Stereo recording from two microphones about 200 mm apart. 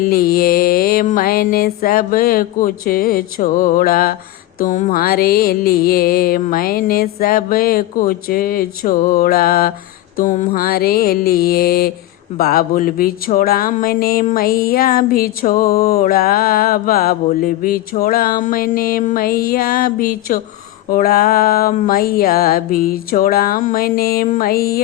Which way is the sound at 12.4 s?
45° left (ahead or behind).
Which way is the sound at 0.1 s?
50° left (ahead or behind).